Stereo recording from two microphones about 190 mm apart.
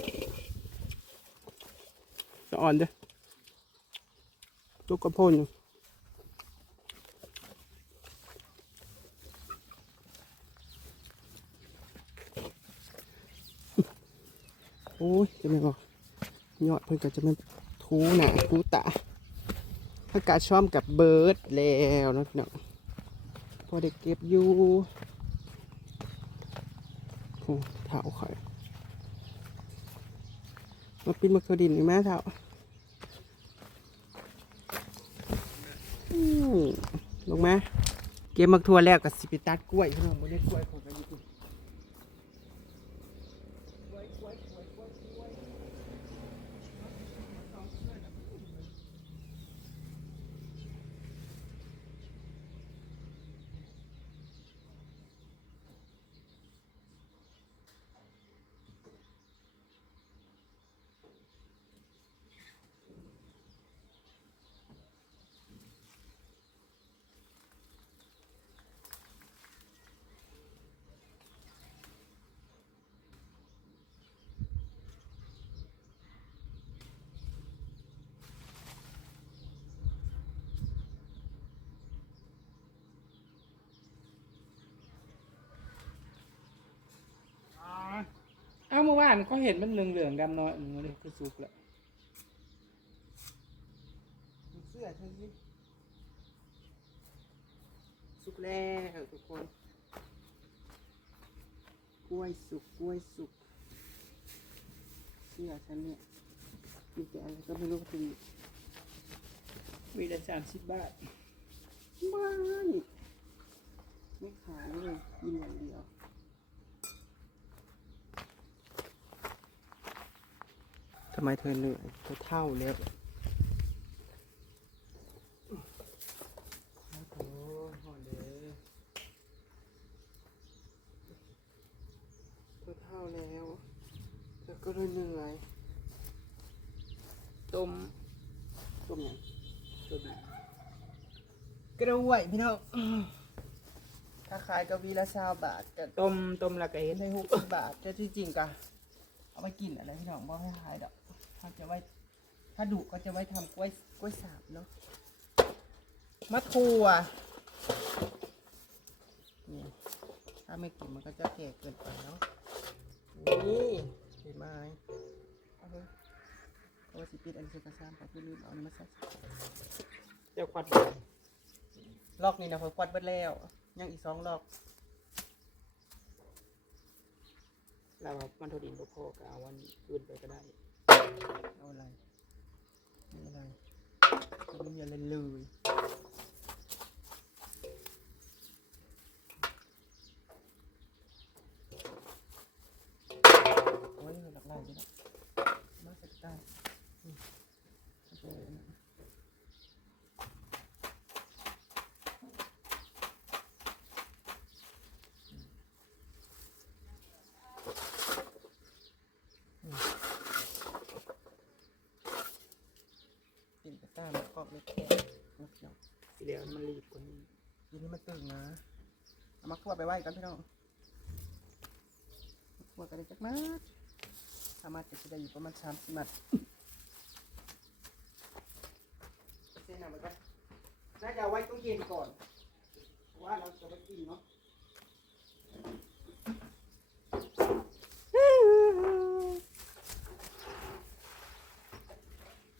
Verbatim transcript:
จะอ่อนเด้อลูกกระโพนอยู่โอ้ยจะไม่บอกยอดเพื่อนก็จะเป็นทูหนาทูตาอากาศช่อมกับเบิร์ดแล้วนะพี่น้องพอได้เก็บอยู่โอ้เท้าข่อยมาปีนมาเคยดินอีกไหมเท้าลงมาเก็บมักทั่วแล้วกับสิปิตัดกล้วยพี่น้องไม่ได้กล้วยของกันอยู่อ้าวเมื่อวานก็เห็นมันเหลืองๆดำน้อยมันเลยคือสุกแล้วเสื้อเธอสิสุกแล้วทุกคนกล้วยสุกกล้วยสุกเสื้อฉันเนี่ยมีแต่อะไรก็ไม่รู้ทีวีละสามสิบบาทไม่ไม่ขายเลยกินอย่างเดียวทำไมเธอเหนื่อยเธอเท่าแล้วโอ้โหเลยเธอเท่าแล้วเธอก็เลยเหนื่อยต้มต้มยังต้มกระไหวพี่น้องถ้าขายกวีละสามบาทแต่ต้มต้มละก็เห็นได้หกสิบบาทแต่ที่จริงก็เอาไปกินอะไรพี่น้องบ่ให้ขายดอกถ้าจะไว้ถ้าดุก็จะไว้ทำกล้วยกล้วยสาบเนาะมะถั่วนี่ถ้าไม่กินมันก็จะแก่เกินไปเนาะนี่เห็นไหมเอาเลยเอาสิปิดอันนี้กระซ้ำไปลืมเอานี่มาใส่เดี๋ยวควัดลอกนี่นะพอควัดเบิดแล้วยังอีกสองลอกเรามันโทดินพอๆกับเอาวันคืนไปก็ได้เอาอะไรเอาอะไรไม่มีอะไรเลยโอ้ยหลักลายจ้ะมาสักตาตามันกรอบไม่แข็งนะพี่น้องทีเดียวมันรีบกว่านี้ทีนี้มันตึงนะเอามาคั่วไปไหว้กันพี่น้องคั่วกันได้จักมัดสามารถจะได้อยู่ประมาณสามสิบมัดเส้นหนาไปกันน่าจะเอาไว้ตู้เย็นก่อนเพราะว่าเราจะไปกินเนาะ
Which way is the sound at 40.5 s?
25° left (ahead or behind).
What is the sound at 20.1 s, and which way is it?
Speech, 20° left (ahead or behind).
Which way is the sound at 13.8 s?
30° left (ahead or behind).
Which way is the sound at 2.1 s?
10° left (ahead or behind).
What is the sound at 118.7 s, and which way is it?
Walk, 15° left (ahead or behind).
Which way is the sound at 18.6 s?
25° left (ahead or behind).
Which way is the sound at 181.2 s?
15° left (ahead or behind).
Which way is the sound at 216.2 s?
10° right (ahead or behind).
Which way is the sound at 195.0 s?
15° left (ahead or behind).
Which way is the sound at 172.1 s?
20° left (ahead or behind).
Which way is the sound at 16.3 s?
20° left (ahead or behind).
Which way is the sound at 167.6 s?
25° left (ahead or behind).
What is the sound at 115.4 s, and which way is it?
Speech, 20° right (ahead or behind).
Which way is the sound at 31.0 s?
25° left (ahead or behind).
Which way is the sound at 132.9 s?
25° left (ahead or behind).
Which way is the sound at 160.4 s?
25° left (ahead or behind).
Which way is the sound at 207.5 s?
15° left (ahead or behind).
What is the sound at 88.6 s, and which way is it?
Speech, 40° right (ahead or behind).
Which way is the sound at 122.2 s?
35° left (ahead or behind).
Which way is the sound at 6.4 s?
15° left (ahead or behind).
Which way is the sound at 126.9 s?
5° right (ahead or behind).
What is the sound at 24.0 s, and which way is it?
Speech, 35° left (ahead or behind).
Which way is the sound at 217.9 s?
15° left (ahead or behind).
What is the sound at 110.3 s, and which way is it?
Speech, 40° right (ahead or behind).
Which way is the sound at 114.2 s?
20° right (ahead or behind).